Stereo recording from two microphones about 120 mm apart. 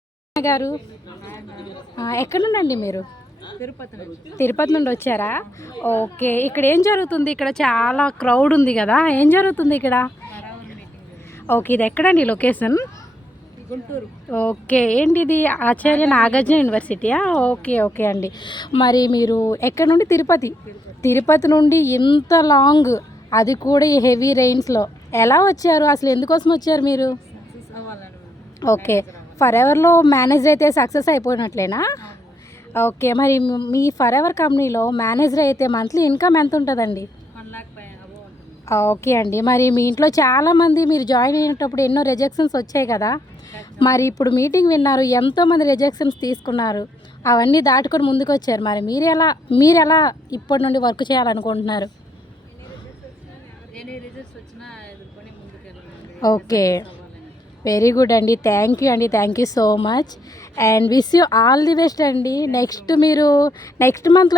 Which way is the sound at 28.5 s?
25° left (ahead or behind).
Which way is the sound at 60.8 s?
35° left (ahead or behind).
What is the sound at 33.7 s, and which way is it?
A woman's voice, 30° left (ahead or behind).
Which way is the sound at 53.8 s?
5° left (ahead or behind).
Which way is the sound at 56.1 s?
30° left (ahead or behind).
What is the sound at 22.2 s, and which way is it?
A woman's voice, 30° left (ahead or behind).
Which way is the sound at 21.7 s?
25° left (ahead or behind).